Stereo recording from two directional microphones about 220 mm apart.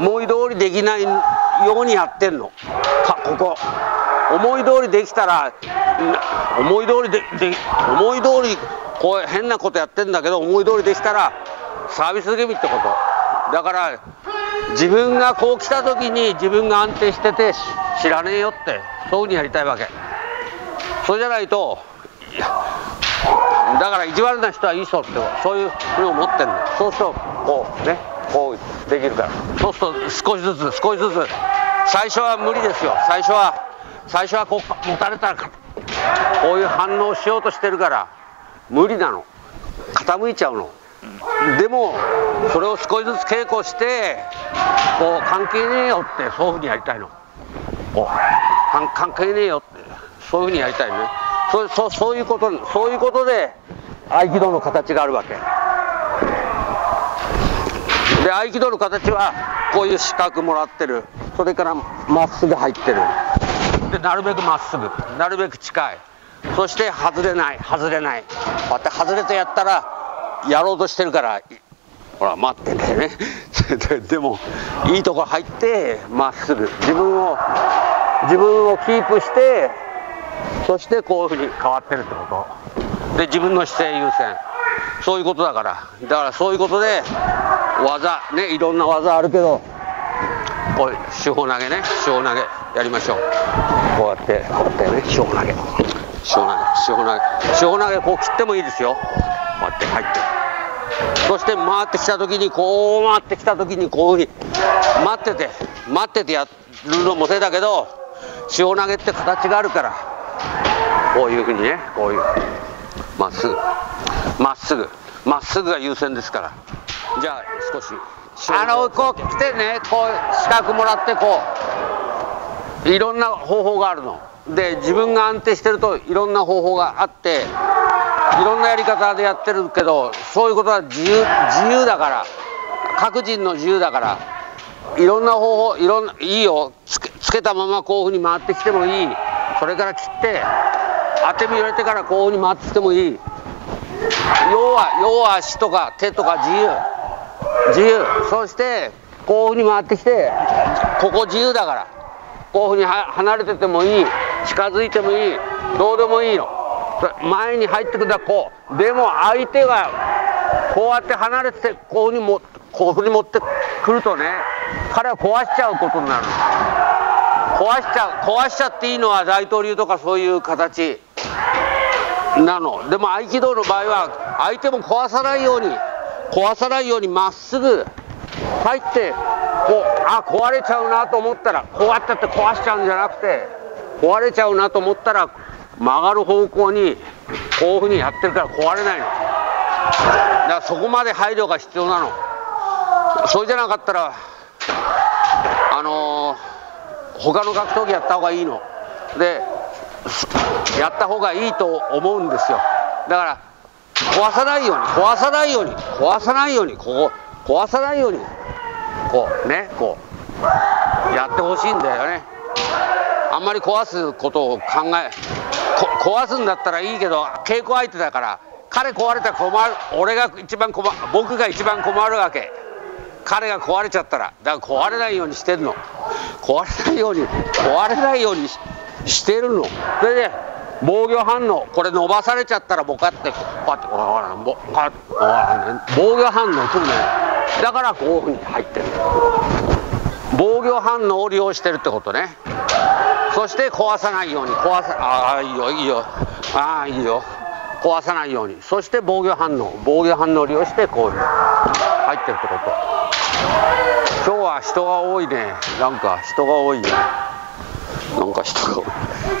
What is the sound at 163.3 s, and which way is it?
Speech, 15° right (ahead or behind).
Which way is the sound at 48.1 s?
15° right (ahead or behind).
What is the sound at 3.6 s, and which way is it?
Speech, 20° right (ahead or behind).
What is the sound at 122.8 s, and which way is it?
Speech, 10° right (ahead or behind).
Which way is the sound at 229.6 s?
15° right (ahead or behind).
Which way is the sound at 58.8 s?
10° right (ahead or behind).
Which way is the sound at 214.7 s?
15° right (ahead or behind).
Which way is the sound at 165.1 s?
15° right (ahead or behind).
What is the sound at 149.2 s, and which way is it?
Speech, 40° right (ahead or behind).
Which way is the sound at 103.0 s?
15° right (ahead or behind).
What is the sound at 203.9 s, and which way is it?
A man's voice, 10° right (ahead or behind).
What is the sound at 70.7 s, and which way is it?
Speech, 10° right (ahead or behind).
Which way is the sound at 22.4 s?
15° right (ahead or behind).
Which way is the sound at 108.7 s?
10° right (ahead or behind).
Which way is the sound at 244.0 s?
15° right (ahead or behind).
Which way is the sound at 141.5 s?
10° right (ahead or behind).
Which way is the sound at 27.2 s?
20° right (ahead or behind).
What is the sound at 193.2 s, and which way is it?
A man's voice, 10° right (ahead or behind).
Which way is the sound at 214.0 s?
35° right (ahead or behind).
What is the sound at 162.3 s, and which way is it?
Speech, 35° right (ahead or behind).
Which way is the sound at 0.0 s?
15° right (ahead or behind).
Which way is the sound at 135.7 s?
10° right (ahead or behind).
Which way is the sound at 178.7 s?
10° right (ahead or behind).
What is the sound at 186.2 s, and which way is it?
Speech, 35° right (ahead or behind).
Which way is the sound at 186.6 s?
15° right (ahead or behind).